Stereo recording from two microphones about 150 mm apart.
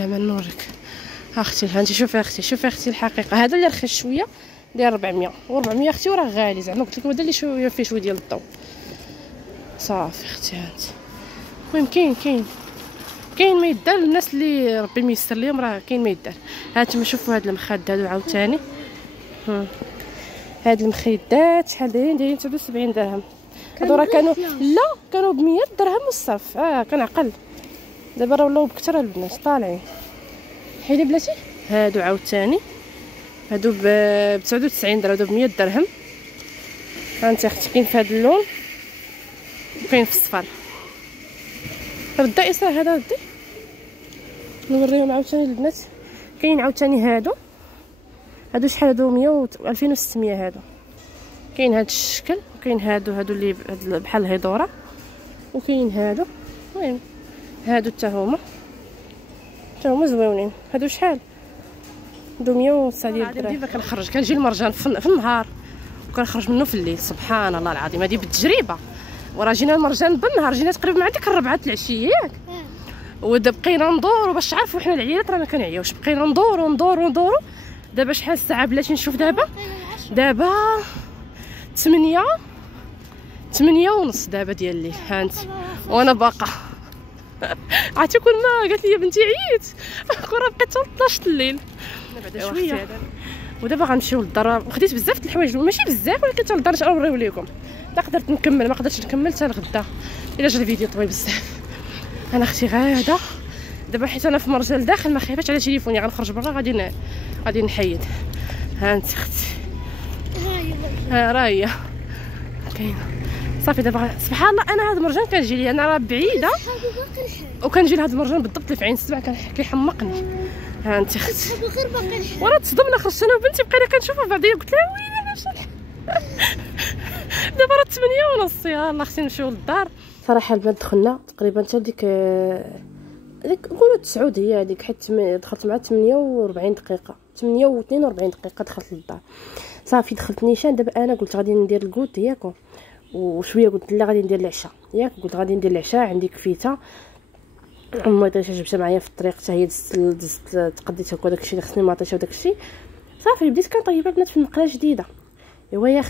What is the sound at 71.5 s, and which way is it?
Speech, 25° right (ahead or behind).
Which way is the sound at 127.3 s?
10° right (ahead or behind).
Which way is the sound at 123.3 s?
5° right (ahead or behind).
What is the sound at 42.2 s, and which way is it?
Speech, 10° left (ahead or behind).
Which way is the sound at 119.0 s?
20° left (ahead or behind).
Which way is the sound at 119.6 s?
5° left (ahead or behind).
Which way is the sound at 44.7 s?
40° right (ahead or behind).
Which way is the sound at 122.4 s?
25° right (ahead or behind).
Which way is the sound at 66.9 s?
15° right (ahead or behind).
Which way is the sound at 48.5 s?
20° right (ahead or behind).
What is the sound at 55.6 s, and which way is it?
Speech, 35° right (ahead or behind).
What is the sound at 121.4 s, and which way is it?
Speech, 75° right (ahead or behind).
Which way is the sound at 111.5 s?
Centre (ahead or behind).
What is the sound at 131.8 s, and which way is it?
Speech, 15° left (ahead or behind).